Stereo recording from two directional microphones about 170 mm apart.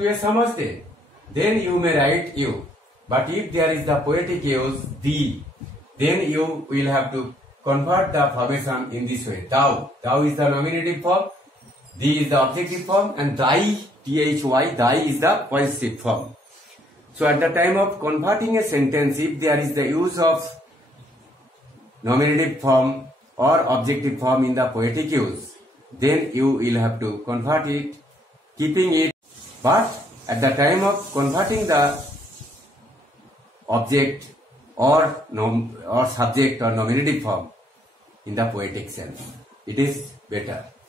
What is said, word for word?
ये समझते, then you may write you, but if there is the poetic use the, then you will have to convert the formation in this way. Thou, thou is the nominative form, thee is the objective form, and thy, T H Y, thy is the possessive form. So at the time of converting a sentence, if there is the use of nominative form or objective form in the poetic use, then you will have to convert it, keeping it. But at the time of converting the object or nom or subject or nominative form in the poetic sense, it is better.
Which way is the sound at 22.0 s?
20° right (ahead or behind).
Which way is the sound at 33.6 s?
20° right (ahead or behind).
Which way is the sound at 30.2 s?
20° right (ahead or behind).